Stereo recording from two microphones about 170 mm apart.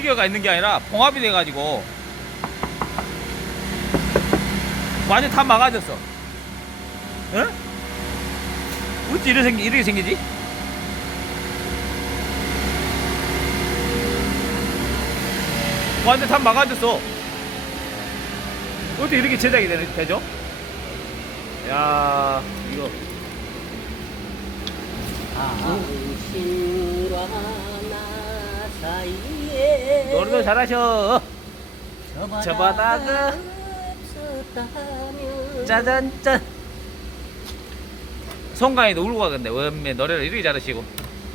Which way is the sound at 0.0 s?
5° left (ahead or behind).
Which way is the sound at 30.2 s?
15° right (ahead or behind).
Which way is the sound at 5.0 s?
Centre (ahead or behind).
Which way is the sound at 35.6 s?
5° right (ahead or behind).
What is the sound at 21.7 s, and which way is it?
Speech, 20° right (ahead or behind).